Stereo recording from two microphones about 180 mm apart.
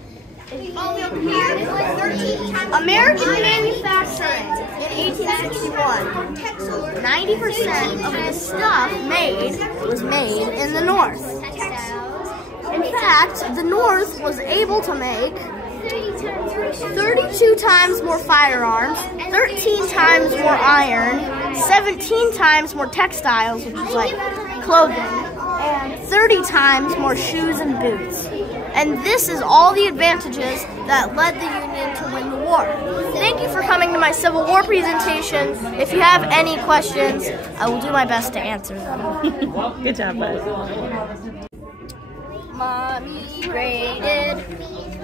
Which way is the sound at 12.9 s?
15° left (ahead or behind).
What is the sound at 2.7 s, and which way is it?
A woman's voice, 5° left (ahead or behind).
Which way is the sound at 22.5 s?
5° left (ahead or behind).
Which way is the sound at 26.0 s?
15° left (ahead or behind).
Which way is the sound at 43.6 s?
15° right (ahead or behind).